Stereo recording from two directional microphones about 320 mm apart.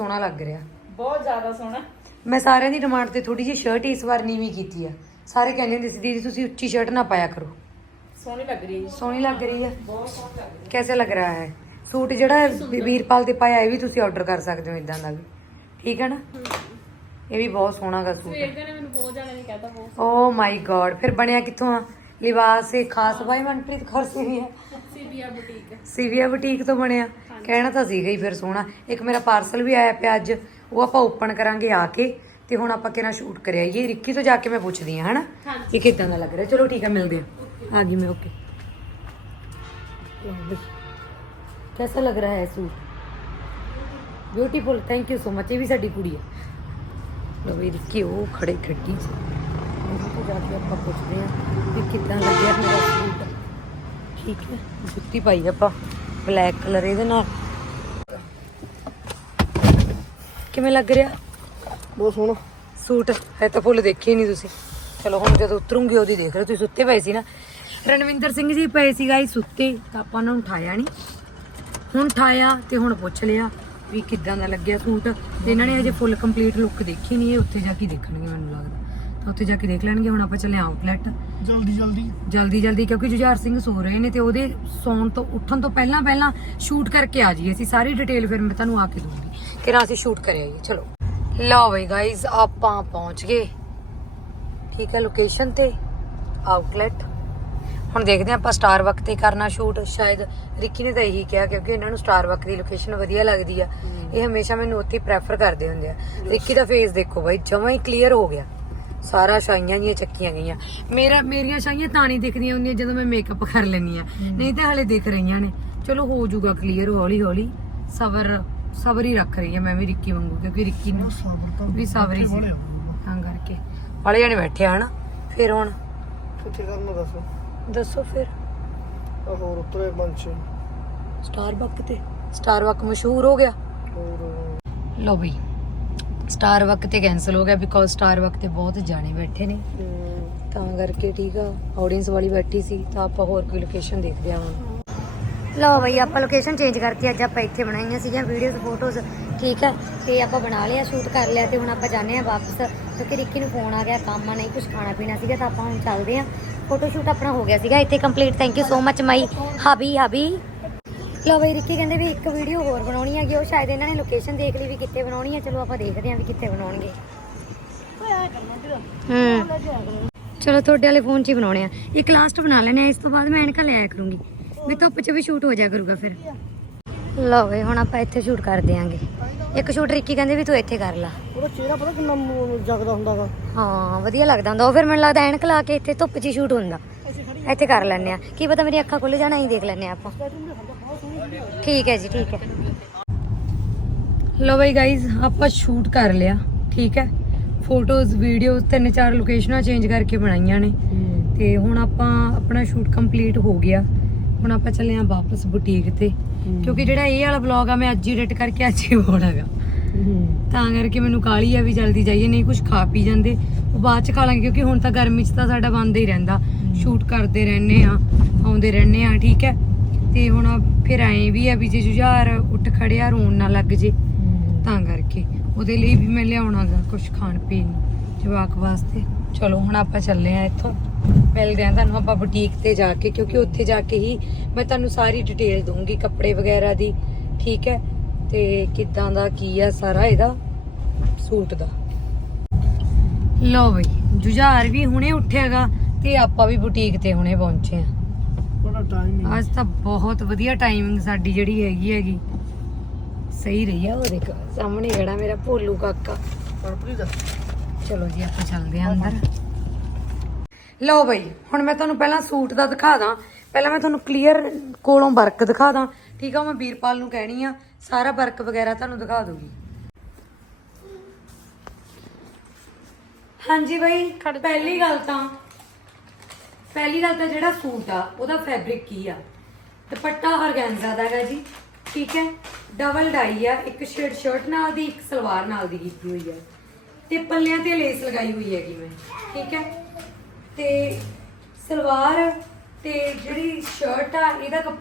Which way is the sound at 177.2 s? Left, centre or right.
Centre.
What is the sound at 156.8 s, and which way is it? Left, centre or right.
A woman's voice, centre.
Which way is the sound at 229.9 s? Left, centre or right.
Centre.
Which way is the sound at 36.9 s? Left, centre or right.
Centre.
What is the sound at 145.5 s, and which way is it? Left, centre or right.
Speech, centre.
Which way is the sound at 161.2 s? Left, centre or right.
Centre.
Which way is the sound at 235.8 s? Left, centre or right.
Centre.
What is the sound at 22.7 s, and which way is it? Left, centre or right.
A woman's voice, centre.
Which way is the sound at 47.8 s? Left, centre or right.
Centre.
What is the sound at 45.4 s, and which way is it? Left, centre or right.
A woman's voice, centre.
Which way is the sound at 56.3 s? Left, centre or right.
Centre.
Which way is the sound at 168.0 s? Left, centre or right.
Left.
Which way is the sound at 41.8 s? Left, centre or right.
Centre.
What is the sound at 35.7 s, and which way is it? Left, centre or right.
A woman's voice, left.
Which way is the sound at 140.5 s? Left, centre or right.
Centre.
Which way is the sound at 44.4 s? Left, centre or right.
Centre.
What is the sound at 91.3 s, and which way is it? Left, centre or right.
Speech, centre.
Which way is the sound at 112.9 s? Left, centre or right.
Left.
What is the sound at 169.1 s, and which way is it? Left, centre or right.
A woman's voice, centre.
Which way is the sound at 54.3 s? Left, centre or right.
Centre.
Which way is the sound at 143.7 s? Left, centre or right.
Centre.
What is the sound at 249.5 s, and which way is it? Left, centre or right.
A woman's voice, centre.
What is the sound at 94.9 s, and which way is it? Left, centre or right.
Speech, centre.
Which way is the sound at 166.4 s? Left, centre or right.
Centre.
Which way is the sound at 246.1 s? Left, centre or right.
Right.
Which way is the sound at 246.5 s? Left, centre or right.
Centre.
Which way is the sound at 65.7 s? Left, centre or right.
Centre.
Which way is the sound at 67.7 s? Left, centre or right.
Left.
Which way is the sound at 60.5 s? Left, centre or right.
Centre.